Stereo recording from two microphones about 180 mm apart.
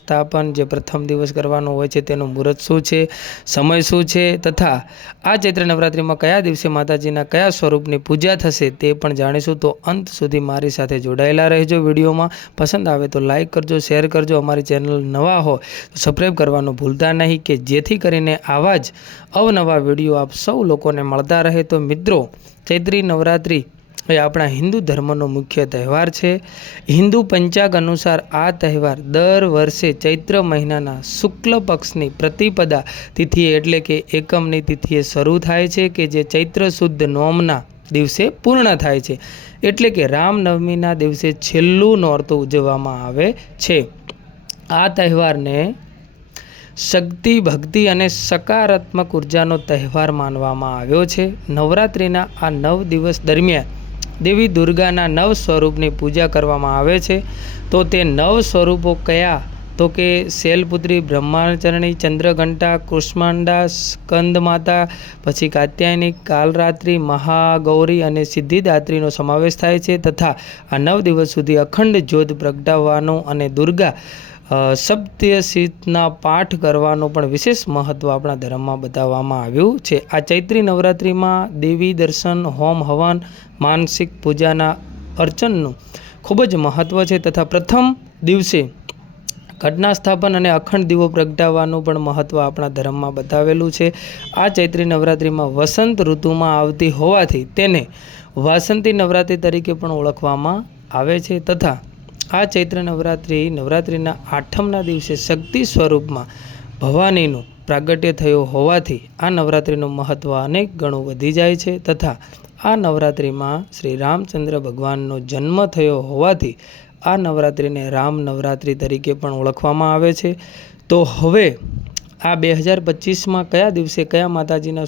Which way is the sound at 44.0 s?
45° left (ahead or behind).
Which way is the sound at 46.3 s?
45° left (ahead or behind).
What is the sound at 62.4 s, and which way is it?
Speech, 45° left (ahead or behind).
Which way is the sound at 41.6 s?
45° left (ahead or behind).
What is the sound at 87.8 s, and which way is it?
Speech, 35° left (ahead or behind).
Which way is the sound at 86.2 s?
45° left (ahead or behind).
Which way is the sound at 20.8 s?
50° left (ahead or behind).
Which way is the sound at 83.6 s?
45° left (ahead or behind).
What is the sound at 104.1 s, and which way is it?
Speech, 40° left (ahead or behind).